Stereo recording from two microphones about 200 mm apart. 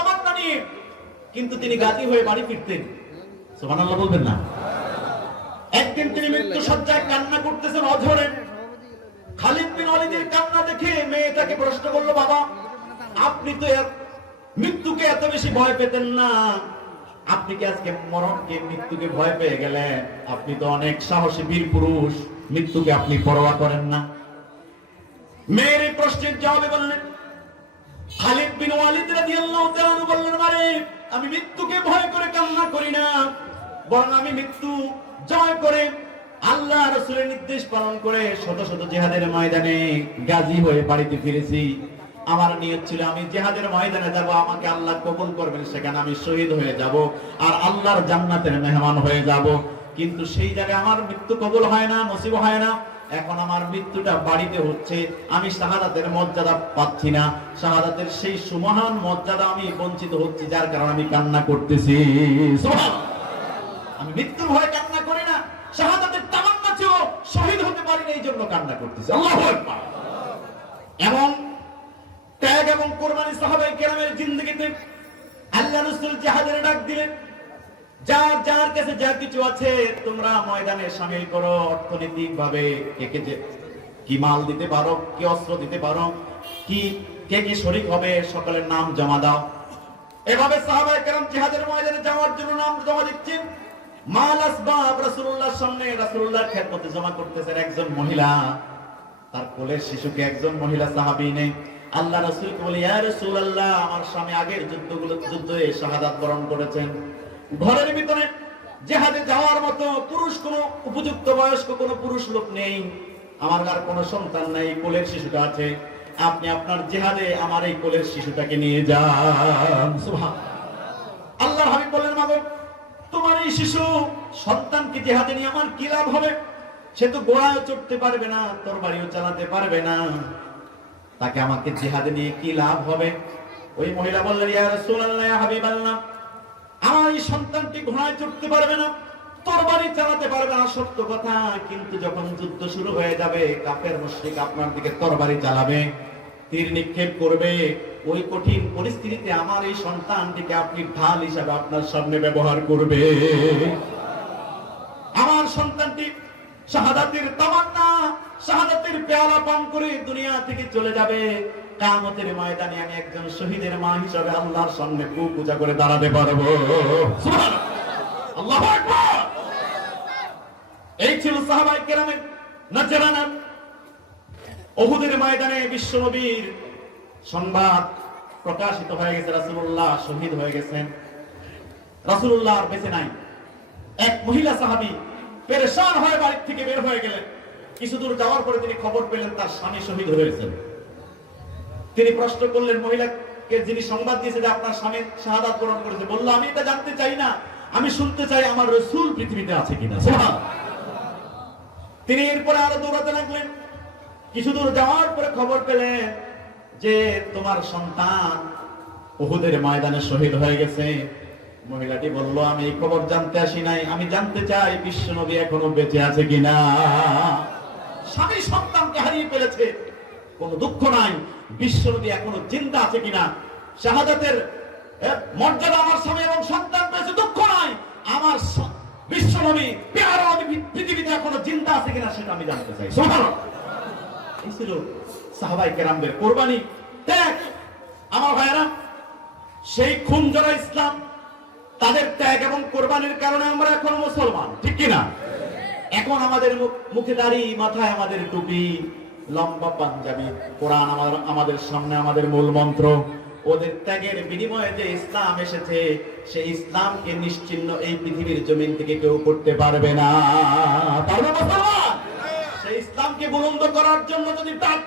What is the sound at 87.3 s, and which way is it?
Speech, 30° right (ahead or behind).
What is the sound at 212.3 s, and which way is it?
A man's voice, 30° right (ahead or behind).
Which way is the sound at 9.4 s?
30° right (ahead or behind).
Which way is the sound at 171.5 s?
30° right (ahead or behind).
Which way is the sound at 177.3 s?
30° right (ahead or behind).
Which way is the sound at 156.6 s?
30° right (ahead or behind).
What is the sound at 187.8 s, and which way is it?
A man's voice, 30° right (ahead or behind).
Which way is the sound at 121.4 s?
30° right (ahead or behind).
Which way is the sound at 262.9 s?
30° right (ahead or behind).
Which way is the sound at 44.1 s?
30° right (ahead or behind).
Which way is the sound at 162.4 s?
30° right (ahead or behind).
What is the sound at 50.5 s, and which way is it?
Speech, 30° right (ahead or behind).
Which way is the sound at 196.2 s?
30° right (ahead or behind).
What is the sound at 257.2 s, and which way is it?
A man's voice, 30° right (ahead or behind).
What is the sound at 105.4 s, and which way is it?
A man's voice, 30° right (ahead or behind).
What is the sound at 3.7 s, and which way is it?
A man's voice, 30° right (ahead or behind).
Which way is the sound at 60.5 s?
30° right (ahead or behind).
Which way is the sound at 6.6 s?
30° right (ahead or behind).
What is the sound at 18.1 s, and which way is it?
A man's voice, 30° right (ahead or behind).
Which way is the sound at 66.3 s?
30° right (ahead or behind).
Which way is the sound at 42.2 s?
30° right (ahead or behind).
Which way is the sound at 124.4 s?
30° right (ahead or behind).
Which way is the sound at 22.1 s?
30° right (ahead or behind).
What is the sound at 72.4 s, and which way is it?
Speech, 30° right (ahead or behind).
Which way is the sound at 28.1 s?
30° right (ahead or behind).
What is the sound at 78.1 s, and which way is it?
Speech, 30° right (ahead or behind).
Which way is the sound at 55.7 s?
30° right (ahead or behind).